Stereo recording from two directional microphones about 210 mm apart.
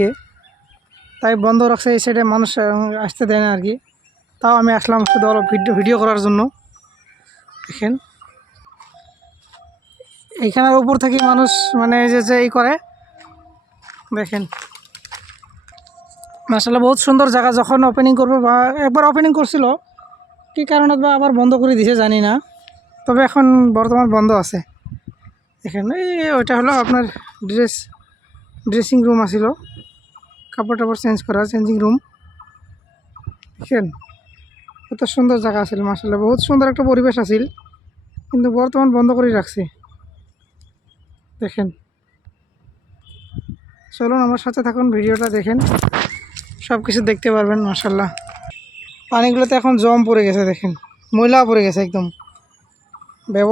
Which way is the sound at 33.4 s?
5° left (ahead or behind).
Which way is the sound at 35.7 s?
5° left (ahead or behind).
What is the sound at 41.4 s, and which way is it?
Speech, centre (ahead or behind).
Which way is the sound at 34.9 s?
5° left (ahead or behind).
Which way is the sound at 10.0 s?
10° right (ahead or behind).